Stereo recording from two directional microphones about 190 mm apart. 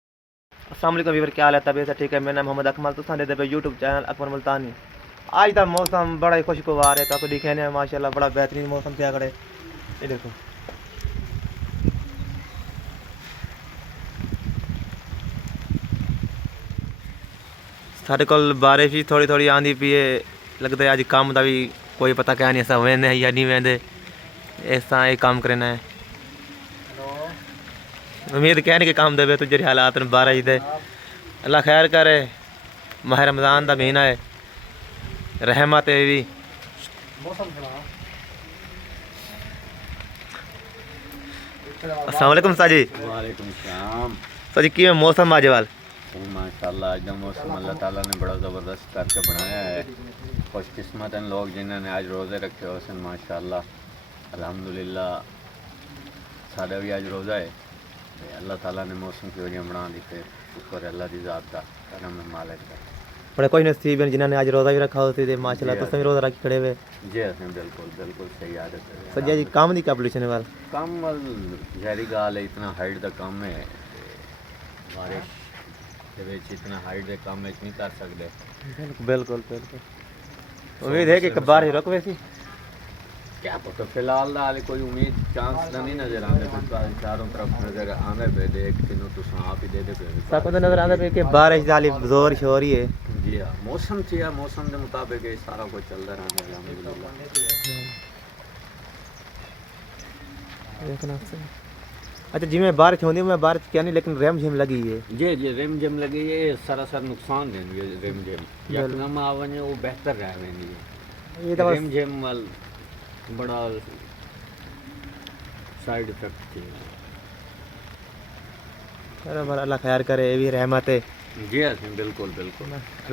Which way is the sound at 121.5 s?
15° right (ahead or behind).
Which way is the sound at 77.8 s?
65° right (ahead or behind).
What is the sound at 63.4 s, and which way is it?
Speech, 10° right (ahead or behind).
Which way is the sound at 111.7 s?
50° right (ahead or behind).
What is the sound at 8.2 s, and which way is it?
Speech, 25° left (ahead or behind).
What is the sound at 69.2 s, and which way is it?
Speech, 20° right (ahead or behind).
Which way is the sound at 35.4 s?
Centre (ahead or behind).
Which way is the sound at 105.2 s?
30° right (ahead or behind).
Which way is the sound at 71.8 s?
5° right (ahead or behind).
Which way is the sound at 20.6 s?
Centre (ahead or behind).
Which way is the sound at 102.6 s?
5° left (ahead or behind).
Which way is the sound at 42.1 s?
Centre (ahead or behind).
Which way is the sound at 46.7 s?
5° right (ahead or behind).